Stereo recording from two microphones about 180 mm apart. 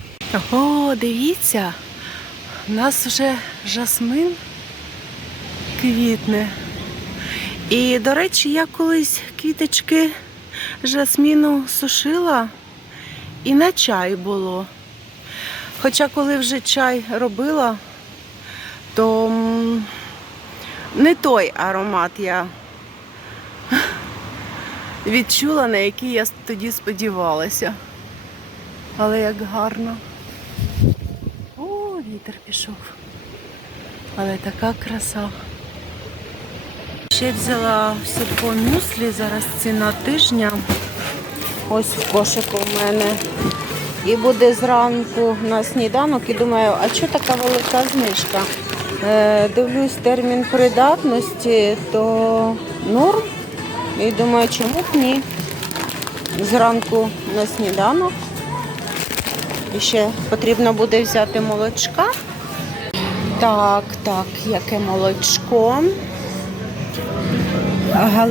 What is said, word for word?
О, дивіться, у нас вже жасмин квітне. І, до речі, я колись квіточки жасміну сушила і на чай було. Хоча коли вже чай робила, то не той аромат я відчула, на який я тоді сподівалася. Але як гарно. О, вітер пішов. Але така краса. Ще взяла в сільпо мюслі, зараз ціна тижня. Ось в кошику в мене. І буде зранку на сніданок і думаю, а чого така велика знижка? Е, дивлюсь термін придатності, то норм. І думаю, чому б ні? Зранку на сніданок. І ще потрібно буде взяти молочка. Так, так, яке молочко.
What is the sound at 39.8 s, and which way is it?
Speech, centre (ahead or behind).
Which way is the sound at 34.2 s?
5° right (ahead or behind).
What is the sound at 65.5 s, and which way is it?
A woman's voice, centre (ahead or behind).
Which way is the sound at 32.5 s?
10° right (ahead or behind).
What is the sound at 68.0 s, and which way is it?
Speech, 10° left (ahead or behind).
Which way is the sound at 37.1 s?
5° right (ahead or behind).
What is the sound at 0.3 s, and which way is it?
Speech, 15° right (ahead or behind).